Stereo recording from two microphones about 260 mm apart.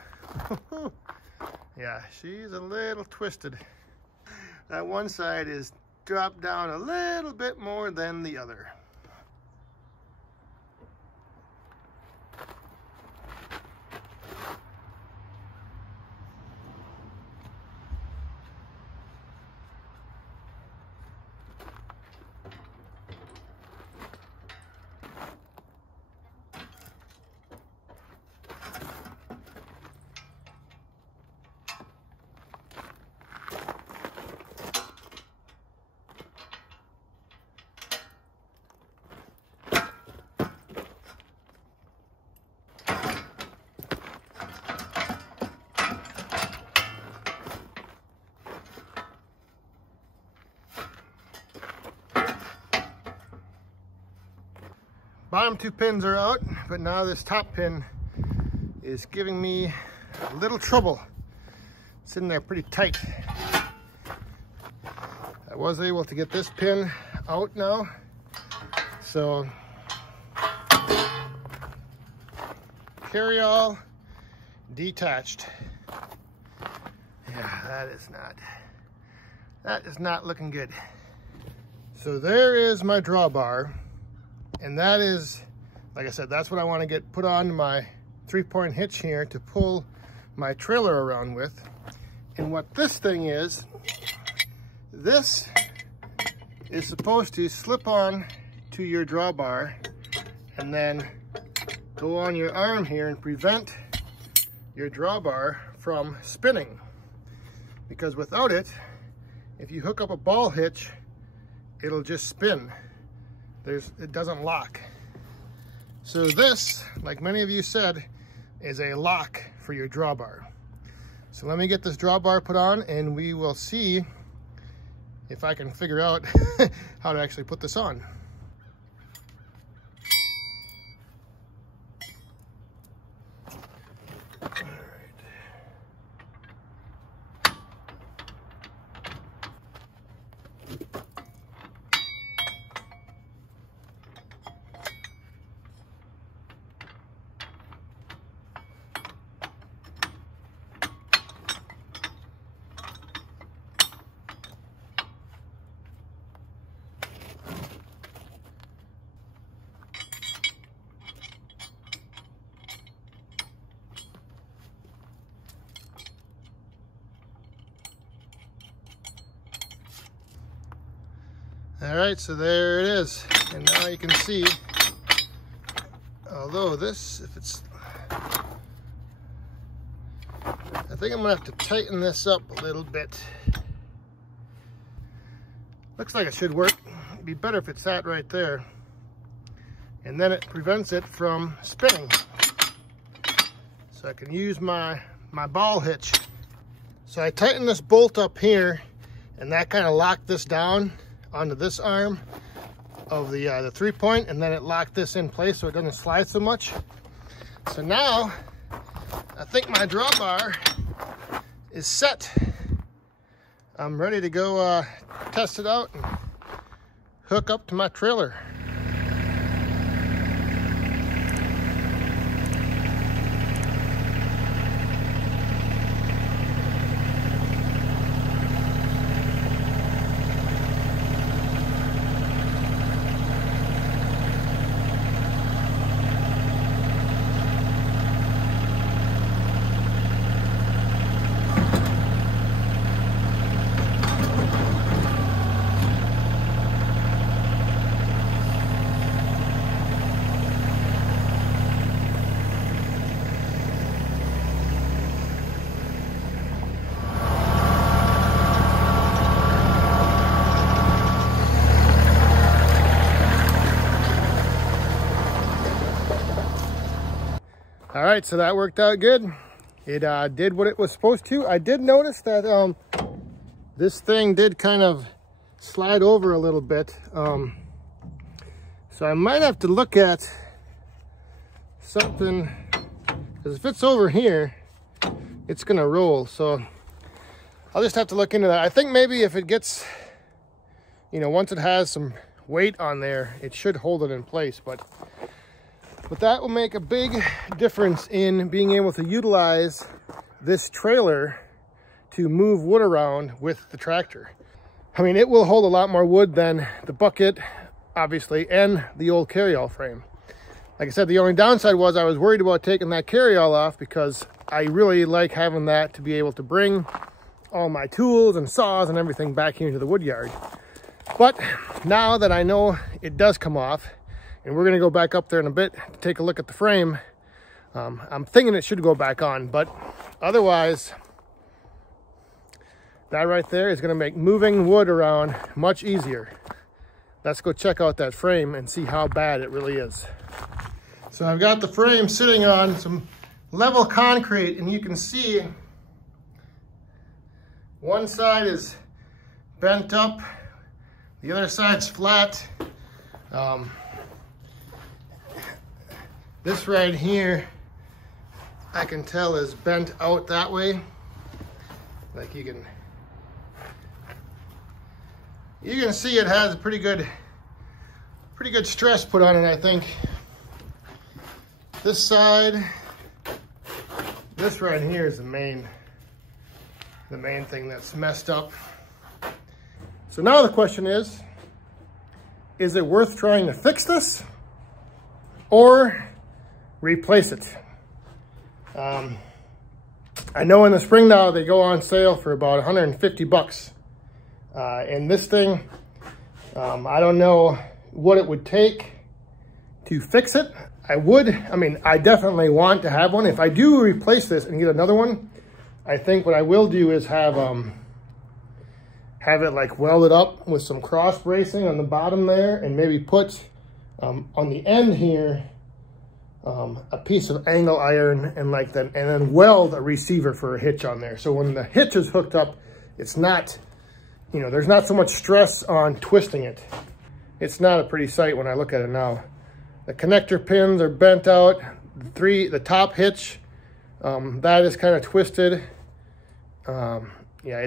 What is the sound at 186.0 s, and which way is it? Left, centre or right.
Speech, centre.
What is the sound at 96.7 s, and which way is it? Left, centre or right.
Speech, centre.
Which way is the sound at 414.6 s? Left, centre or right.
Left.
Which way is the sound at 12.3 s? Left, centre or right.
Centre.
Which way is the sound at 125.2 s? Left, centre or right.
Centre.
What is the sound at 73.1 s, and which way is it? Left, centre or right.
Speech, centre.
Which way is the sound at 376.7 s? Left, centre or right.
Centre.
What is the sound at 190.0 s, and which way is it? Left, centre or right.
Speech, centre.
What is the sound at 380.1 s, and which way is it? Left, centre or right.
Speech, centre.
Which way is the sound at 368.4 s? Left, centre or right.
Centre.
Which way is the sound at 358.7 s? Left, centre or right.
Centre.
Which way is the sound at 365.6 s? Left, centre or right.
Centre.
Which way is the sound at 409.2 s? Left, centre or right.
Centre.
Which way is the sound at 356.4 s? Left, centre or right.
Centre.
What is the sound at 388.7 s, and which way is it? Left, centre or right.
Speech, centre.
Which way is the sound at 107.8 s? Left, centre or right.
Centre.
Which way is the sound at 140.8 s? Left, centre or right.
Centre.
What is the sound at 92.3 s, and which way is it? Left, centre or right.
Speech, centre.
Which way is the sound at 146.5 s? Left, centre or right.
Centre.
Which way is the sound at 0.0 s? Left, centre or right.
Centre.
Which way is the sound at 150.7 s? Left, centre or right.
Centre.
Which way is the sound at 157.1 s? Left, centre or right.
Right.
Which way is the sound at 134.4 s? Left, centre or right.
Centre.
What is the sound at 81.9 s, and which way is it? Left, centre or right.
Speech, centre.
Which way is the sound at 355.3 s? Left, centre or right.
Centre.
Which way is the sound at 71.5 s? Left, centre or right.
Centre.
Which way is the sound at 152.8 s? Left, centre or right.
Centre.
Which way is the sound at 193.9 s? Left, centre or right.
Centre.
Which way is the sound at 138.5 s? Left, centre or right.
Centre.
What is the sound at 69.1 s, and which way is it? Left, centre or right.
Cutlery, centre.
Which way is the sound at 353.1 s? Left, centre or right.
Centre.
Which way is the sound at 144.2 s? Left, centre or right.
Centre.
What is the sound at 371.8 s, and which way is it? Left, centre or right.
A man's voice, centre.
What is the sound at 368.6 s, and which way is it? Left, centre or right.
A man's voice, centre.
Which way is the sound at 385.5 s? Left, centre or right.
Centre.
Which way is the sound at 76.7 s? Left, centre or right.
Centre.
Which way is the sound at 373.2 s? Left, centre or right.
Centre.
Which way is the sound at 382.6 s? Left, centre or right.
Centre.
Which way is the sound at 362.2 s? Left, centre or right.
Centre.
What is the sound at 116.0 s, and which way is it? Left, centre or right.
Speech, centre.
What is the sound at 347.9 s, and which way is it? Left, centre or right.
A man's voice, centre.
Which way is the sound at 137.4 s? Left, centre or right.
Centre.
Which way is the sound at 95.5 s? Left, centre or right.
Centre.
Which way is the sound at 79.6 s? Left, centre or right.
Centre.